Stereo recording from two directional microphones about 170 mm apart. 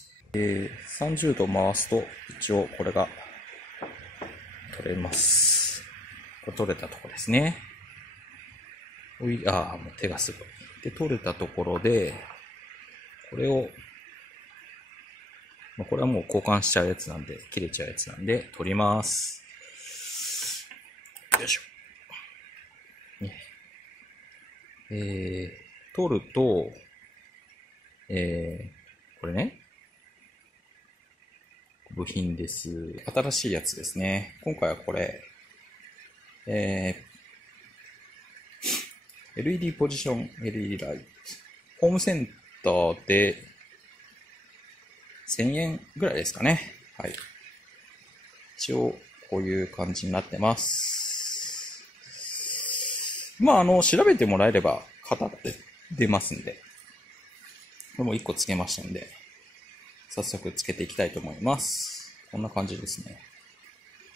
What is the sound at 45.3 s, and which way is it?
Speech, 5° left (ahead or behind).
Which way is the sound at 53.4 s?
5° left (ahead or behind).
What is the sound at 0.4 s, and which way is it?
Speech, 15° left (ahead or behind).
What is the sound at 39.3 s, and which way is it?
Speech, 5° left (ahead or behind).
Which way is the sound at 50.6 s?
25° left (ahead or behind).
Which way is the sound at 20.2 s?
Centre (ahead or behind).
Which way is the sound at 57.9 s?
Centre (ahead or behind).